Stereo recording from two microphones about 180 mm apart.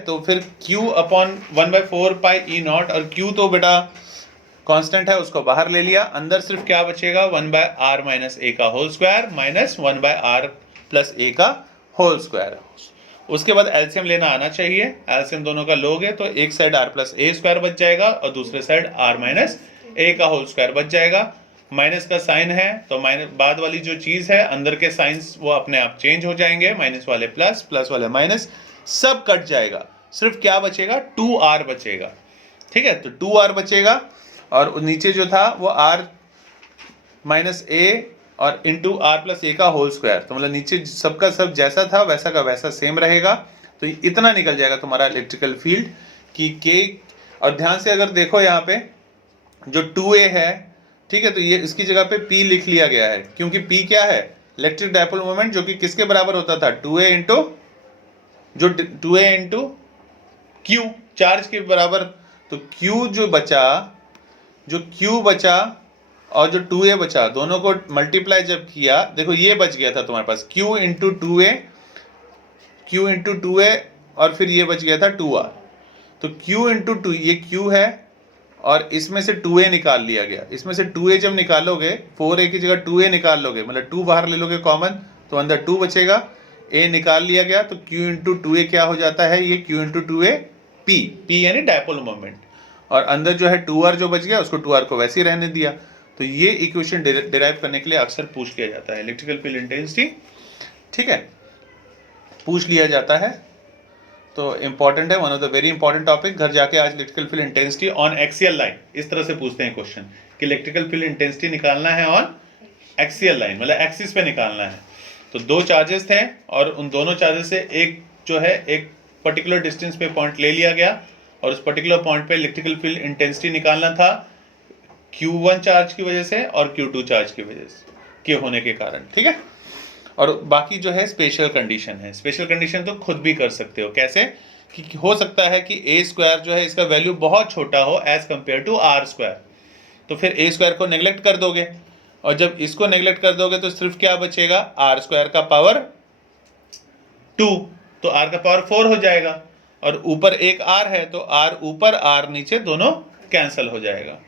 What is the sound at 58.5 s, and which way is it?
A man's voice, 20° right (ahead or behind).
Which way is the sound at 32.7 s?
35° right (ahead or behind).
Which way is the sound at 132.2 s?
45° right (ahead or behind).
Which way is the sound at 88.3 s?
20° right (ahead or behind).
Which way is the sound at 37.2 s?
20° right (ahead or behind).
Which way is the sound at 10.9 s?
25° right (ahead or behind).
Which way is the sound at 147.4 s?
45° right (ahead or behind).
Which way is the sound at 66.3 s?
20° right (ahead or behind).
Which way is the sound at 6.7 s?
40° right (ahead or behind).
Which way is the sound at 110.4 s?
50° right (ahead or behind).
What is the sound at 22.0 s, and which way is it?
Speech, 40° right (ahead or behind).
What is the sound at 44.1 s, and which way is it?
A man's voice, 20° right (ahead or behind).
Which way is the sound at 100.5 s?
20° right (ahead or behind).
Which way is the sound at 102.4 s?
20° right (ahead or behind).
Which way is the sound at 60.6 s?
35° right (ahead or behind).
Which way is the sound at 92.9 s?
20° right (ahead or behind).